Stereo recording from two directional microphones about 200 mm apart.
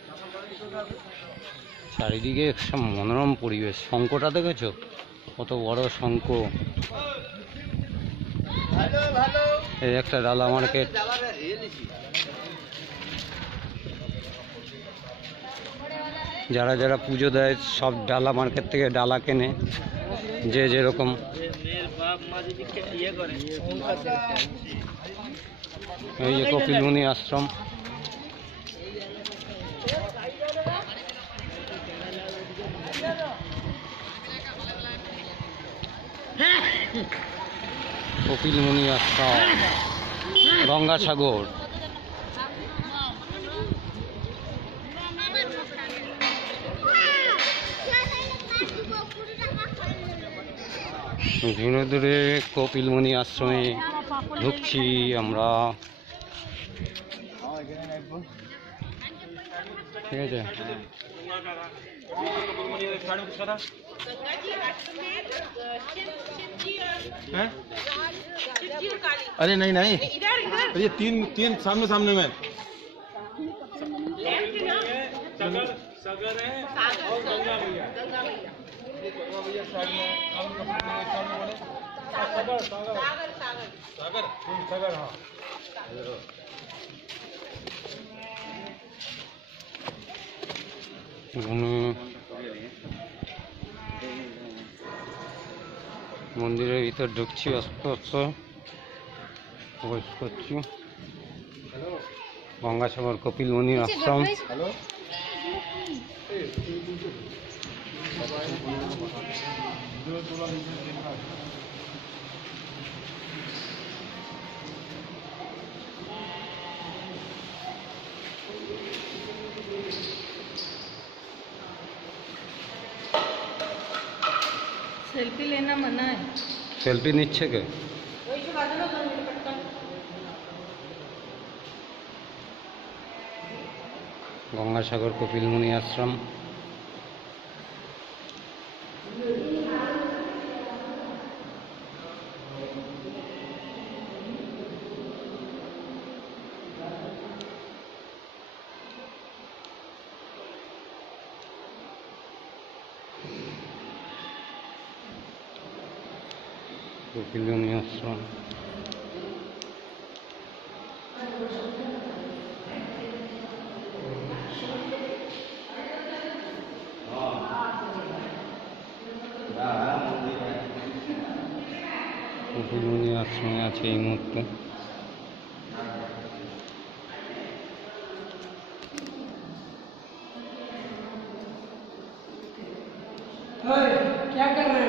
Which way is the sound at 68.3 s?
35° left (ahead or behind).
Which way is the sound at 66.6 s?
40° left (ahead or behind).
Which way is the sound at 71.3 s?
20° left (ahead or behind).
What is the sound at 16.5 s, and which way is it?
Speech, 5° right (ahead or behind).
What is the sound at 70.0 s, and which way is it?
A woman's voice, 15° left (ahead or behind).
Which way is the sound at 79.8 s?
10° right (ahead or behind).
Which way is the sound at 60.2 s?
15° right (ahead or behind).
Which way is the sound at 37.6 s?
45° left (ahead or behind).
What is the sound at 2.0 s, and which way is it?
Speech, 10° right (ahead or behind).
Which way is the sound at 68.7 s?
15° left (ahead or behind).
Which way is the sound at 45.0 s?
45° right (ahead or behind).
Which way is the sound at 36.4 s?
35° left (ahead or behind).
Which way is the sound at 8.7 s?
50° left (ahead or behind).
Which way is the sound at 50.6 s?
45° left (ahead or behind).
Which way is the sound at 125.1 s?
55° left (ahead or behind).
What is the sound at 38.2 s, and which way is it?
Speech, 25° left (ahead or behind).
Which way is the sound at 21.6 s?
40° left (ahead or behind).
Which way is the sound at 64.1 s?
35° right (ahead or behind).